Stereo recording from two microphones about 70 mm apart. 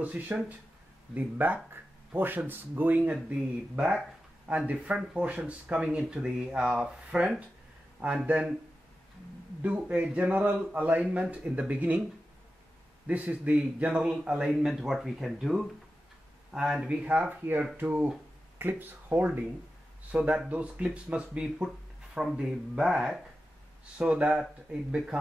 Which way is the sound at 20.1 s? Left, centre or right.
Centre.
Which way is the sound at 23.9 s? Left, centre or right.
Centre.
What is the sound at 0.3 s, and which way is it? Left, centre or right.
Speech, right.